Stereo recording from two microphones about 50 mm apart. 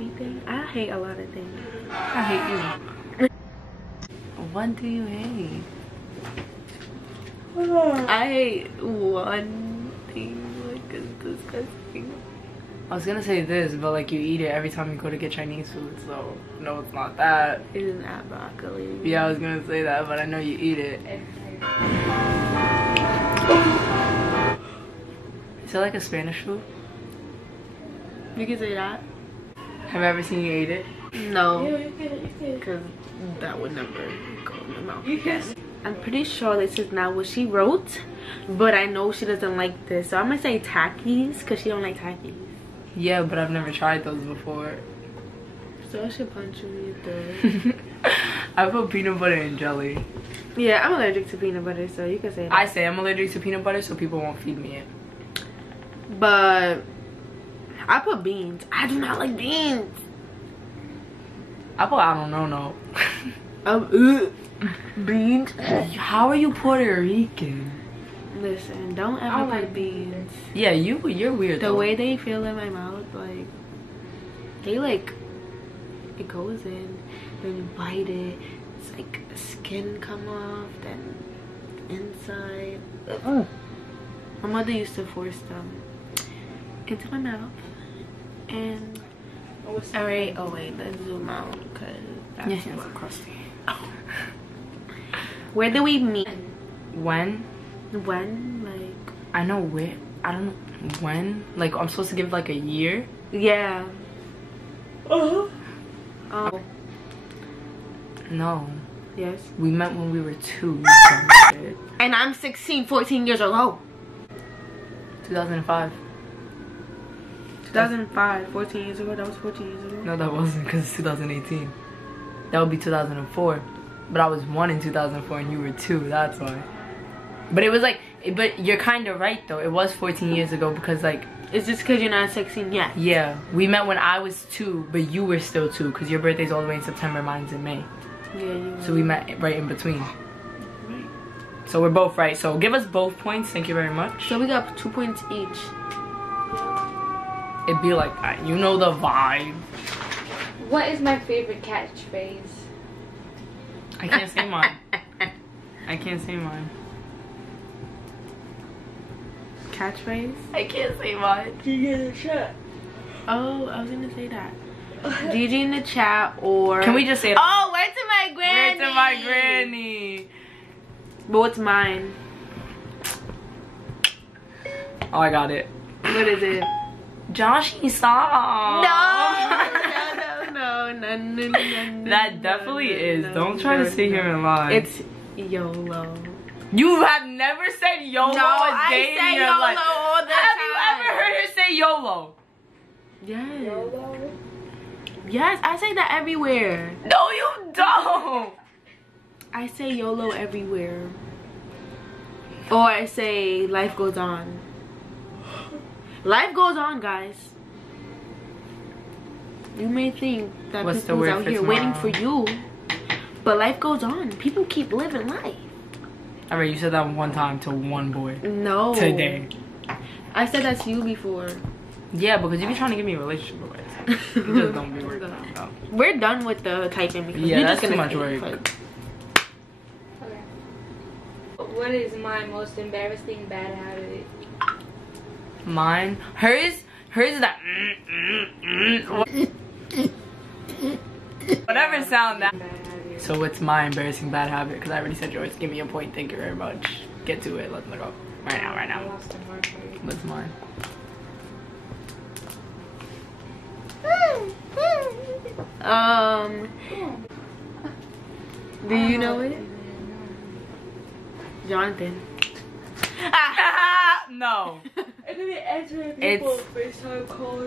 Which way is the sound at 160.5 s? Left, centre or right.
Centre.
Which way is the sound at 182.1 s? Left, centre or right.
Centre.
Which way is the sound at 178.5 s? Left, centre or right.
Centre.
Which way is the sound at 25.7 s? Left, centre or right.
Centre.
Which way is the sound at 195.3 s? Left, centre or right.
Centre.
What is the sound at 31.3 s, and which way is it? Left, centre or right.
A woman's voice, centre.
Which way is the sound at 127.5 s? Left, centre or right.
Centre.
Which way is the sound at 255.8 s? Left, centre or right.
Centre.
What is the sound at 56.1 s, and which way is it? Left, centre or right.
A woman's voice, centre.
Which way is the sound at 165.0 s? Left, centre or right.
Centre.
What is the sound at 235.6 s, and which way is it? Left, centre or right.
A woman's voice, centre.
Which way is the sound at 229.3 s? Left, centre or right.
Centre.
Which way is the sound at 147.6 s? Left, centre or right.
Centre.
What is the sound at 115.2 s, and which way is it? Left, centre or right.
A man's voice, centre.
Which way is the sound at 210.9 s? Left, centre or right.
Centre.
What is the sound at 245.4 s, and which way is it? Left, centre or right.
A woman's voice, centre.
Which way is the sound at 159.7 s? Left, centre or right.
Centre.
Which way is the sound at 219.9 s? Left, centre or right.
Centre.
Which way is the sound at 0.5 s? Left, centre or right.
Centre.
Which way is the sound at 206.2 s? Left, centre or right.
Centre.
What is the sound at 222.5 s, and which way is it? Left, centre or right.
Speech, right.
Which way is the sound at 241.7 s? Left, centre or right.
Centre.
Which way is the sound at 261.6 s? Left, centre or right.
Centre.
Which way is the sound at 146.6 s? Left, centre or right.
Centre.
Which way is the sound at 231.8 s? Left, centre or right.
Centre.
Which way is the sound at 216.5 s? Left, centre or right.
Centre.